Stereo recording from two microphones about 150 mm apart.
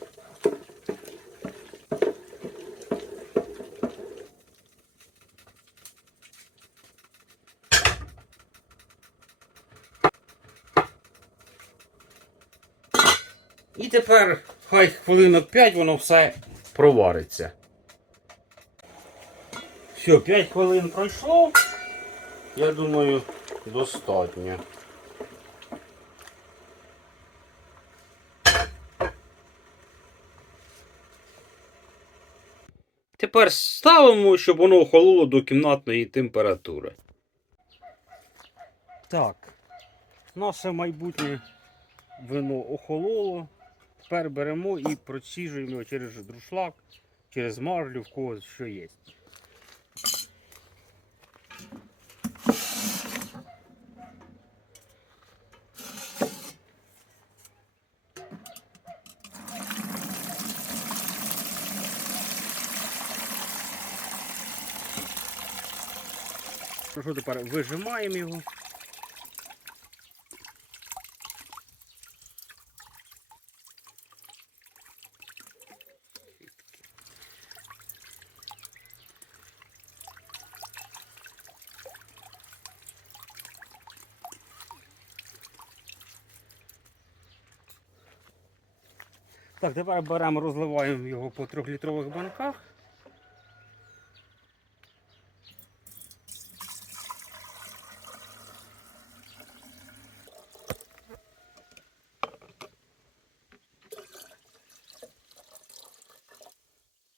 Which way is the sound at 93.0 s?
5° right (ahead or behind).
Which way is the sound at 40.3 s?
25° left (ahead or behind).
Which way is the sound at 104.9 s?
5° right (ahead or behind).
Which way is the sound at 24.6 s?
5° right (ahead or behind).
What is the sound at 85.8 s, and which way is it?
Drip, 15° right (ahead or behind).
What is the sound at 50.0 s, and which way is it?
Clink, 45° left (ahead or behind).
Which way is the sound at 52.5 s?
Centre (ahead or behind).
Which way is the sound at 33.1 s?
Centre (ahead or behind).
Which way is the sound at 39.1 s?
90° left.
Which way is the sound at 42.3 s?
15° left (ahead or behind).